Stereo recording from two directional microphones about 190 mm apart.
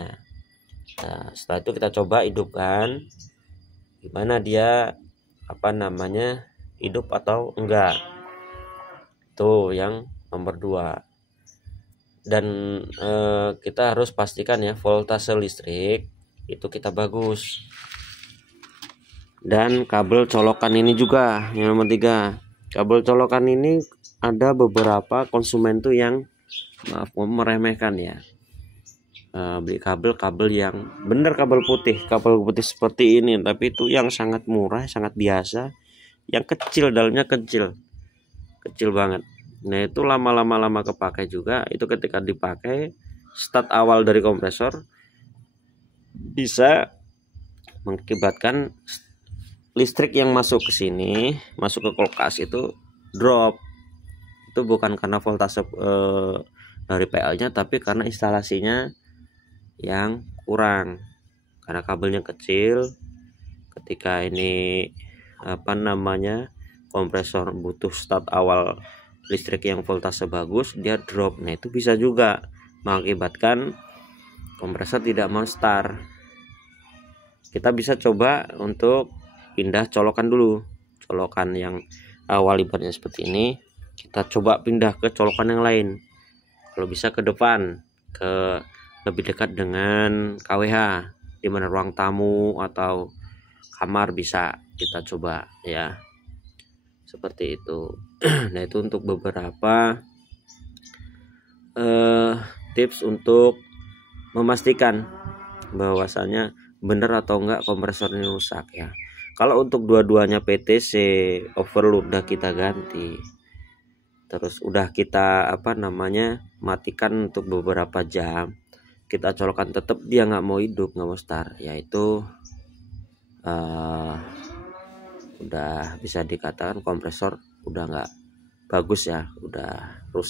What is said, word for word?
Nah, setelah itu kita coba hidupkan, gimana dia apa namanya hidup atau enggak. Itu yang nomor dua. Dan eh, kita harus pastikan ya voltase listrik itu kita bagus. Dan kabel colokan ini juga yang nomor tiga. Kabel colokan ini ada beberapa konsumen tuh yang maaf meremehkan ya. Uh, beli kabel-kabel yang bener kabel putih, kabel putih seperti ini, tapi itu yang sangat murah, sangat biasa, yang kecil, dalamnya kecil, kecil banget. Nah itu lama-lama lama kepakai juga. Itu ketika dipakai start awal dari kompresor bisa mengakibatkan listrik yang masuk ke sini, masuk ke kulkas itu drop. Itu bukan karena voltase eh, dari P L-nya, tapi karena instalasinya yang kurang. Karena kabelnya kecil, ketika ini apa namanya kompresor butuh start awal listrik yang voltase bagus, dia drop. Nah itu bisa juga mengakibatkan kompresor tidak mau start. Kita bisa coba untuk pindah colokan dulu, colokan yang awal ibaratnya seperti ini, kita coba pindah ke colokan yang lain. Kalau bisa ke depan, ke lebih dekat dengan K W H, di mana ruang tamu atau kamar bisa kita coba ya, seperti itu. Nah itu untuk beberapa uh, tips untuk memastikan bahwasanya benar atau enggak kompresor ini rusak ya. Kalau untuk dua-duanya P T C overload udah kita ganti, terus udah kita apa namanya matikan untuk beberapa jam, kita colokan tetap dia nggak mau hidup, nggak mau start, yaitu uh, udah bisa dikatakan kompresor udah nggak bagus ya, udah rusak.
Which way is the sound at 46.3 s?
5° left (ahead or behind).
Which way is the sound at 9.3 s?
25° left (ahead or behind).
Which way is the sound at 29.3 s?
20° left (ahead or behind).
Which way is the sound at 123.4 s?
15° left (ahead or behind).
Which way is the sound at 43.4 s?
10° left (ahead or behind).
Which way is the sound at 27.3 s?
15° left (ahead or behind).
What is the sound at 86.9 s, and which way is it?
Speech, 5° left (ahead or behind).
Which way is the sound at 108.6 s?
15° left (ahead or behind).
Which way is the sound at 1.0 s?
25° left (ahead or behind).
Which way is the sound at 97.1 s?
Centre (ahead or behind).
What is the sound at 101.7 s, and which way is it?
Speech, 10° left (ahead or behind).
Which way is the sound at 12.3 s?
25° left (ahead or behind).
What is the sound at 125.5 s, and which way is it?
Speech, 10° left (ahead or behind).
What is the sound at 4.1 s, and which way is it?
Speech, 20° left (ahead or behind).